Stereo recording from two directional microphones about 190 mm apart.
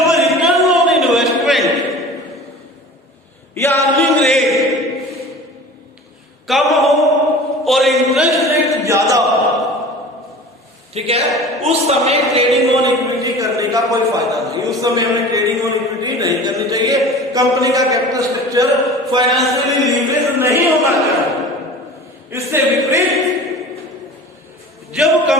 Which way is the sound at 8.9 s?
15° right (ahead or behind).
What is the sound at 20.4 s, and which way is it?
Speech, 15° right (ahead or behind).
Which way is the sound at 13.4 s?
15° right (ahead or behind).